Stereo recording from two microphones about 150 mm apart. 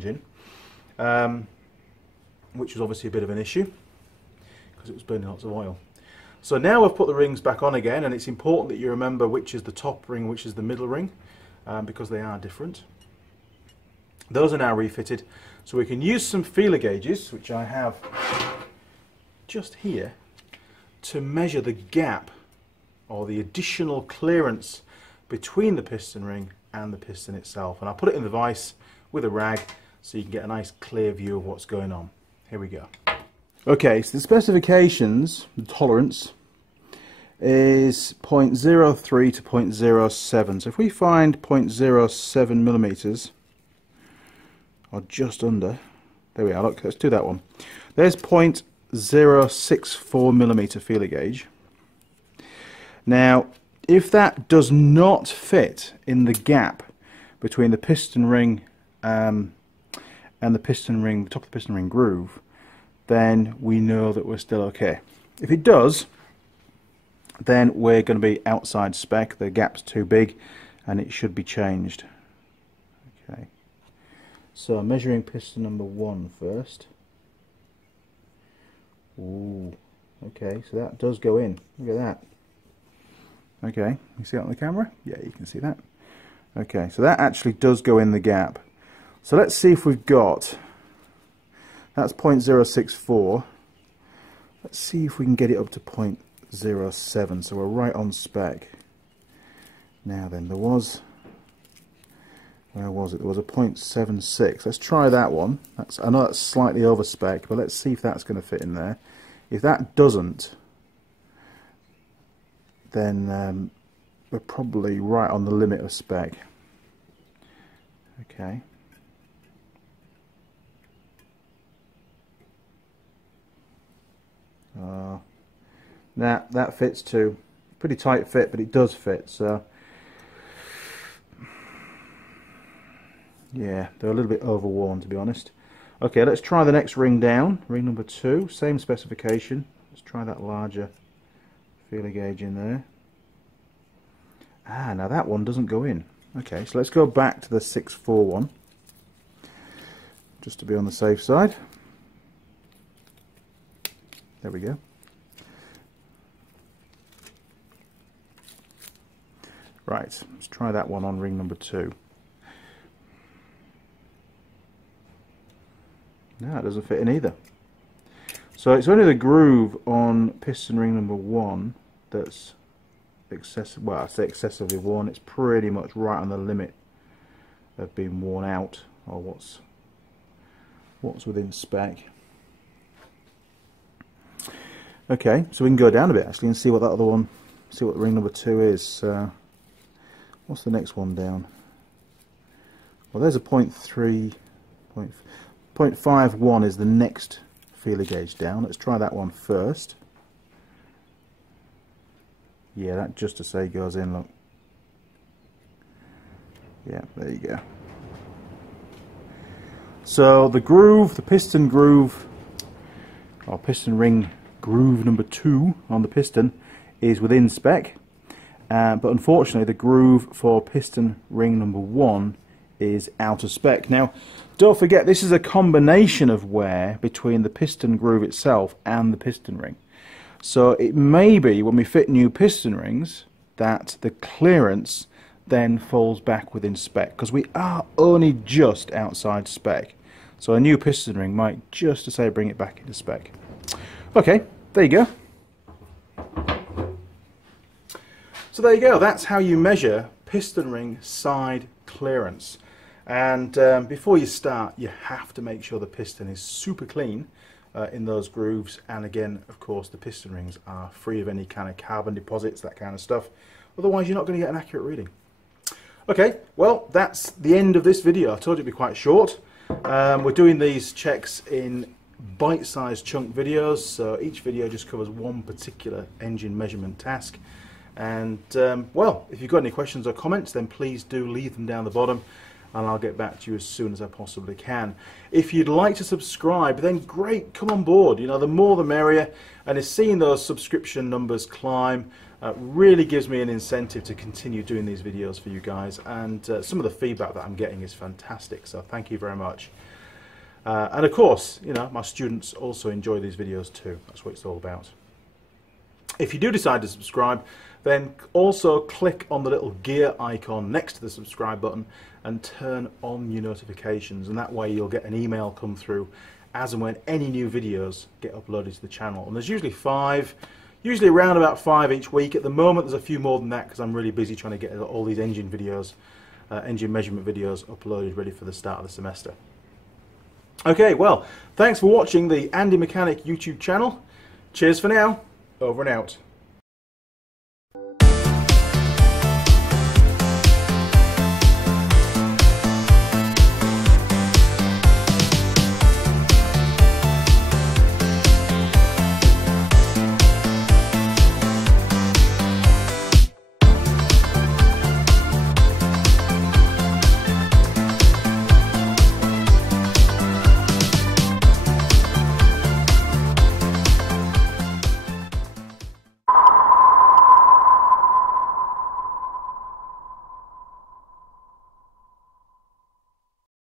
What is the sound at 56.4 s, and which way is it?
Speech, 15° left (ahead or behind).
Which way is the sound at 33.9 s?
15° right (ahead or behind).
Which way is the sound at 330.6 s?
Centre (ahead or behind).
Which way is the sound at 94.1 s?
20° right (ahead or behind).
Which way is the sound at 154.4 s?
20° right (ahead or behind).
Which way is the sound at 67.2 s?
10° left (ahead or behind).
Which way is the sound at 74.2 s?
30° left (ahead or behind).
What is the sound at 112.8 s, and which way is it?
Speech, 20° right (ahead or behind).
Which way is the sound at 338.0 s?
Centre (ahead or behind).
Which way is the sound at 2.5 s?
Centre (ahead or behind).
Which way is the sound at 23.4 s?
Centre (ahead or behind).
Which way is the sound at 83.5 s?
5° right (ahead or behind).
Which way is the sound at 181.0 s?
40° right (ahead or behind).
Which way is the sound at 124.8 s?
20° right (ahead or behind).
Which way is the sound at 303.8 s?
5° left (ahead or behind).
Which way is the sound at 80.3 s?
35° left (ahead or behind).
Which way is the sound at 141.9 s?
Centre (ahead or behind).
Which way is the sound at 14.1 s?
Centre (ahead or behind).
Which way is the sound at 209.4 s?
20° right (ahead or behind).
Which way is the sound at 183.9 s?
15° right (ahead or behind).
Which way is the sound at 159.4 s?
20° right (ahead or behind).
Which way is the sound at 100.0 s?
20° right (ahead or behind).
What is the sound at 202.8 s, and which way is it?
Speech, 10° right (ahead or behind).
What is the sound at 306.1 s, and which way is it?
Speech, centre (ahead or behind).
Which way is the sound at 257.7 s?
Centre (ahead or behind).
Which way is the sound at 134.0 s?
15° left (ahead or behind).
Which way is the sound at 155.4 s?
20° right (ahead or behind).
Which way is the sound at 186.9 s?
25° right (ahead or behind).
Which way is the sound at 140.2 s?
Centre (ahead or behind).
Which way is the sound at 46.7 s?
Centre (ahead or behind).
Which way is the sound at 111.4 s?
20° right (ahead or behind).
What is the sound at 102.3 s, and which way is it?
Speech, 20° right (ahead or behind).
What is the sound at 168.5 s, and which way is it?
Speech, centre (ahead or behind).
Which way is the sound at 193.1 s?
30° right (ahead or behind).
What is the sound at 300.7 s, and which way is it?
Speech, centre (ahead or behind).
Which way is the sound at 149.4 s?
20° right (ahead or behind).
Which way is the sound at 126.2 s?
15° right (ahead or behind).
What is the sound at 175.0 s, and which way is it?
Speech, 5° left (ahead or behind).